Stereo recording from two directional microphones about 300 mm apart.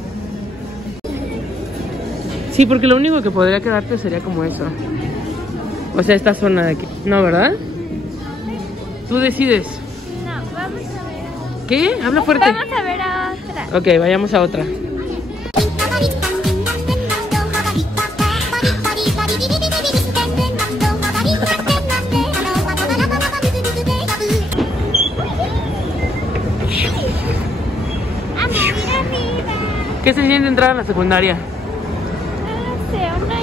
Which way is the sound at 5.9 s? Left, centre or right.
Centre.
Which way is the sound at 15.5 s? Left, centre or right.
Centre.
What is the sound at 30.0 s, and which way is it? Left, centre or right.
Speech, centre.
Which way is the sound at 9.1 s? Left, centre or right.
Centre.